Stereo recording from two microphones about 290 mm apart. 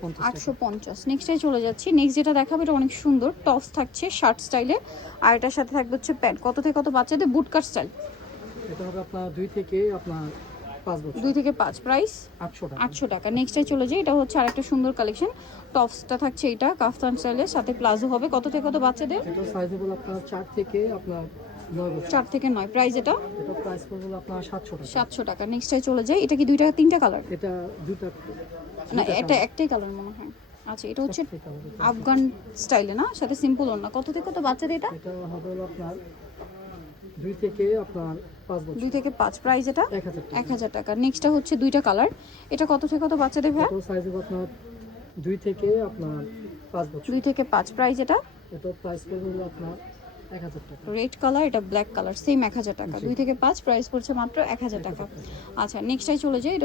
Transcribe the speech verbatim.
আটশো পঞ্চাশ। নেক্সটে চলে যাচ্ছি। নেক্সট যেটা দেখাবো এটা অনেক সুন্দর টপস থাকছে শার্ট স্টাইলে, আর এটার সাথে থাকবে হচ্ছে প্যান্ট। কত থেকে কত বাচ্চাদের? বুট কাট স্টাইল। এটা হবে আপনার দুই থেকে আপনার পাঁচ বছর। দুই থেকে পাঁচ। প্রাইস আটশো টাকা। আটশো টাকা। নেক্সটে চলে যাই। এটা হচ্ছে আরেকটা সুন্দর কালেকশন। টপসটা থাকছে এটা কাফতান স্টাইলের সাথে প্লাজো হবে। কত থেকে কত বাচ্চাদের? এটা সাইজেবল আপনার চার থেকে আপনার চার থেকে নয়। প্রাইস এটা এটা প্রাইস পড়বে আপনার সাতশো টাকা। সাতশো টাকা। নেক্সটে চলে যাই। এটা কি দুইটা তিনটা কালার? এটা দুইটা না, এটা একটাই কালার মনে হয়। আচ্ছা, এটা হচ্ছে আফগান স্টাইলে না, সাথে সিম্পল ওড়না। কত থেকে কত বাচ্চাদের? এটা এটা হবে আপনার দুই থেকে আপনার পাঁচ বছর। দুই থেকে পাঁচ। প্রাইস এটা এক হাজার টাকা। নেক্সটটা হচ্ছে দুইটা কালার। এটা কত থেকে কত বাচ্চাদের ভাই? এটা সাইজ আপনার দুই থেকে আপনার পাঁচ বছর। দুই থেকে পাঁচ। প্রাইস এটা এটা প্রাইস পড়বে আপনার এক হাজার টাকা। রেড কালার, এটা ব্ল্যাক কালার, সেম এক হাজার টাকা। দুই থেকে পাঁচ। প্রাইস পড়ছে মাত্র এক হাজার টাকা। আচ্ছা, নেক্সটটাই চলে যাই।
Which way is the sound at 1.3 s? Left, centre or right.
Centre.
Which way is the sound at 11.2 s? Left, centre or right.
Centre.